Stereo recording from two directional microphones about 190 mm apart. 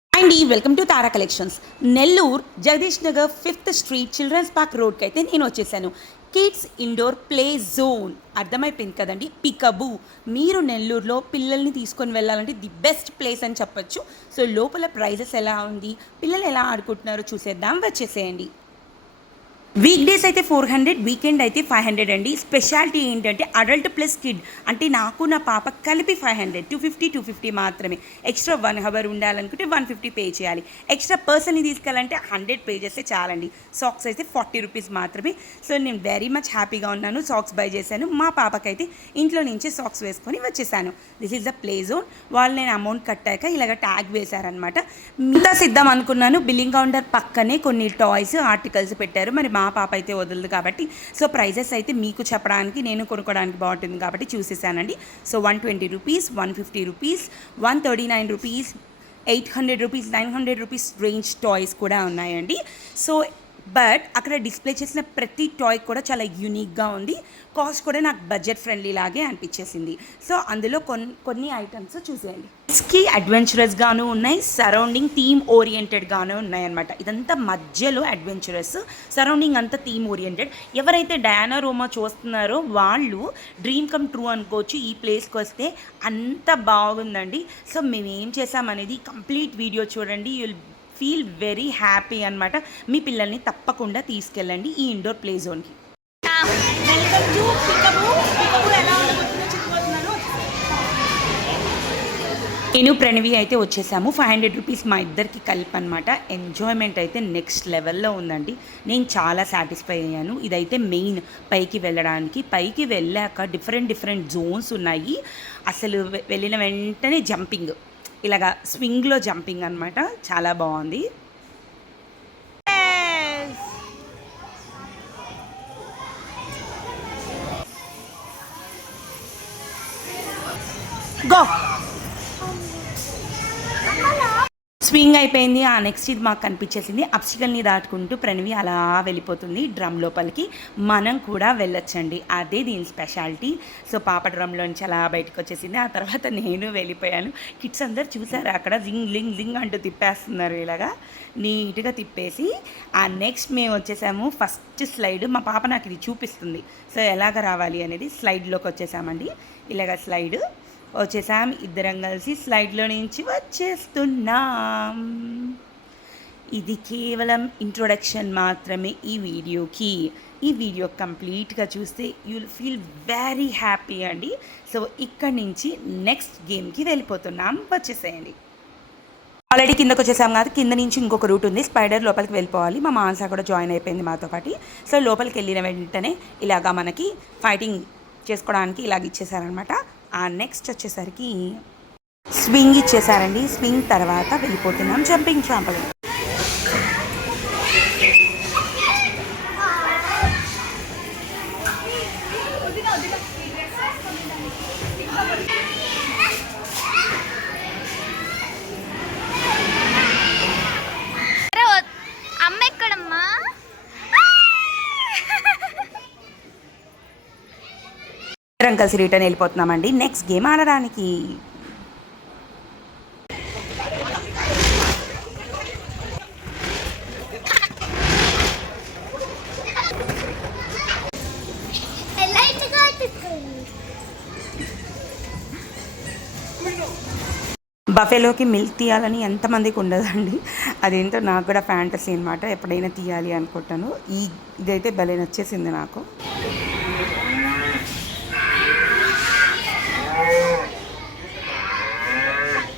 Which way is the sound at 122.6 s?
Centre (ahead or behind).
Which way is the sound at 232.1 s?
10° left (ahead or behind).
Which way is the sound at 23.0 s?
10° left (ahead or behind).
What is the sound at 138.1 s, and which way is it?
A woman's voice, 15° left (ahead or behind).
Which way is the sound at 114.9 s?
15° left (ahead or behind).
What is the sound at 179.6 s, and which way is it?
A woman's voice, 15° left (ahead or behind).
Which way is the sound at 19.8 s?
15° left (ahead or behind).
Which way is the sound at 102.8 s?
15° left (ahead or behind).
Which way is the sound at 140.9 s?
10° left (ahead or behind).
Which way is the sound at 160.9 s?
15° left (ahead or behind).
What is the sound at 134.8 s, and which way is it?
A woman's voice, 20° left (ahead or behind).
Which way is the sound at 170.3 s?
15° left (ahead or behind).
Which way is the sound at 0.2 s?
25° left (ahead or behind).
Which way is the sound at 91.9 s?
20° left (ahead or behind).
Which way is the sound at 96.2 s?
Centre (ahead or behind).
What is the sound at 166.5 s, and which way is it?
A woman's voice, 15° left (ahead or behind).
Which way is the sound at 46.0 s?
15° left (ahead or behind).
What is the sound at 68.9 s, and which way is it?
A woman's voice, 20° left (ahead or behind).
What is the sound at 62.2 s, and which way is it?
A woman's voice, 10° left (ahead or behind).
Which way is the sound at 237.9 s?
15° left (ahead or behind).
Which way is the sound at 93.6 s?
25° left (ahead or behind).